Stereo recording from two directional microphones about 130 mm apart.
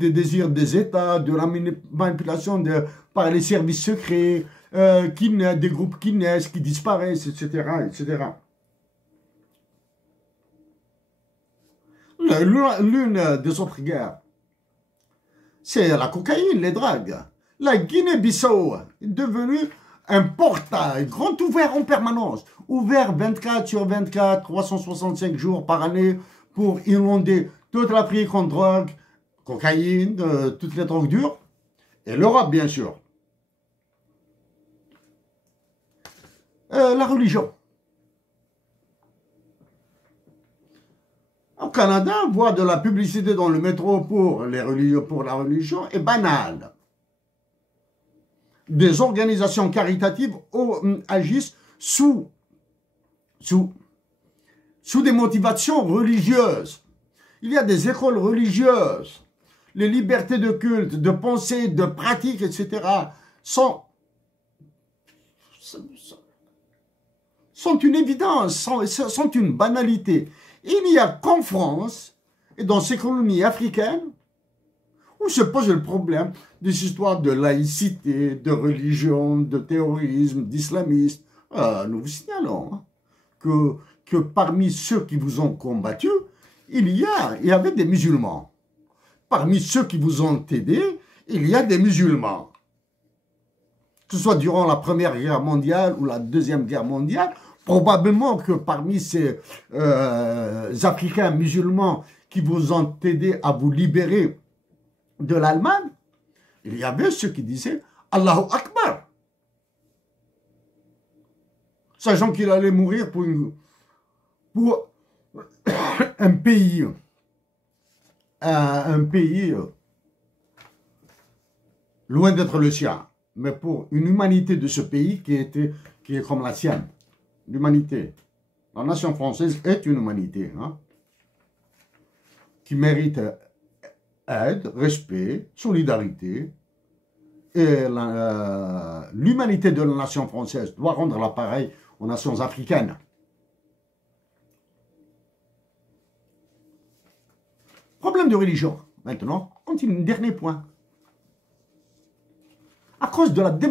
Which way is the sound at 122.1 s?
5° left (ahead or behind).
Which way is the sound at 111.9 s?
Centre (ahead or behind).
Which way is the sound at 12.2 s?
Centre (ahead or behind).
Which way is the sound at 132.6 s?
5° left (ahead or behind).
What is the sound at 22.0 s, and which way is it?
Speech, centre (ahead or behind).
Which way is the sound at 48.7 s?
5° left (ahead or behind).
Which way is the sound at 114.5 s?
Centre (ahead or behind).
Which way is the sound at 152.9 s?
10° left (ahead or behind).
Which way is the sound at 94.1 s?
Centre (ahead or behind).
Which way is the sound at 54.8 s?
Centre (ahead or behind).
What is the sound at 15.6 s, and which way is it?
A man's voice, centre (ahead or behind).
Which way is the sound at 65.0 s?
Centre (ahead or behind).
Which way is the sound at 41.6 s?
5° left (ahead or behind).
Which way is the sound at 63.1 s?
Centre (ahead or behind).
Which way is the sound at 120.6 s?
25° left (ahead or behind).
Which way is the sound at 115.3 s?
10° left (ahead or behind).